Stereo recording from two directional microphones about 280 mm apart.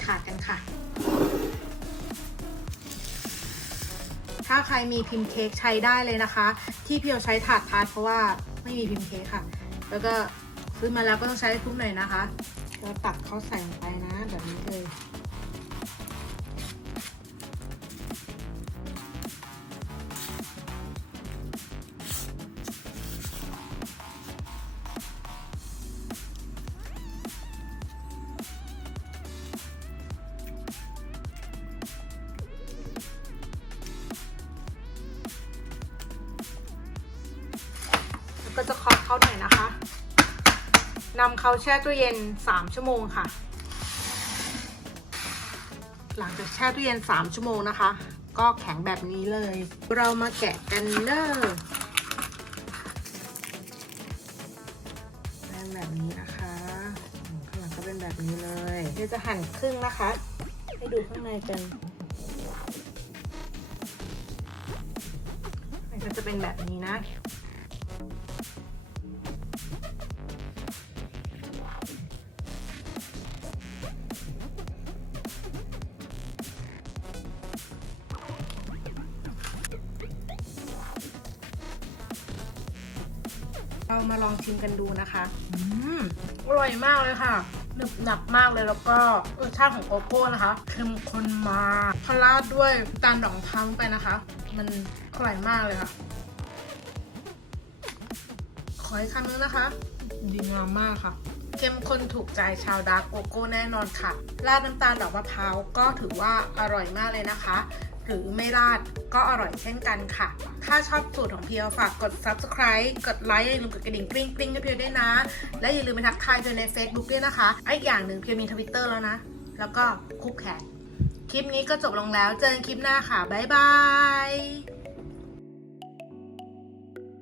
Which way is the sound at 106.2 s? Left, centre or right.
Centre.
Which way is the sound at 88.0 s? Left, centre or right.
Centre.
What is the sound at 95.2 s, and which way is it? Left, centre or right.
A woman's voice, centre.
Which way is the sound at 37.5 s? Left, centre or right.
Centre.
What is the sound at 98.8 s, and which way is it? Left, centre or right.
A woman's voice, centre.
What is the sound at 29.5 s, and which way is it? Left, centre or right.
Music, centre.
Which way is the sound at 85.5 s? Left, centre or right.
Centre.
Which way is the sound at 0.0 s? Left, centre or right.
Centre.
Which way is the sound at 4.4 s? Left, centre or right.
Centre.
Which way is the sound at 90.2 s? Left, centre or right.
Centre.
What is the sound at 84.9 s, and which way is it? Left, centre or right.
A woman's voice, left.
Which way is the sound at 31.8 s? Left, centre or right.
Centre.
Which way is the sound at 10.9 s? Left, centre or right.
Centre.